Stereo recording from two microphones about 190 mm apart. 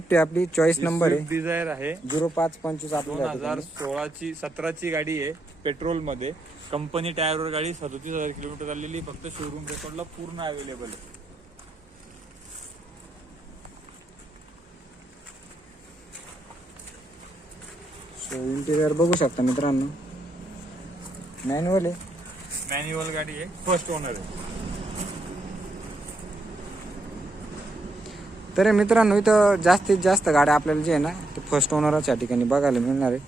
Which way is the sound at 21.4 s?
15° left (ahead or behind).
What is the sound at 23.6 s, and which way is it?
Speech, 40° right (ahead or behind).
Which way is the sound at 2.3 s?
10° left (ahead or behind).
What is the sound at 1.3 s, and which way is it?
Speech, 10° right (ahead or behind).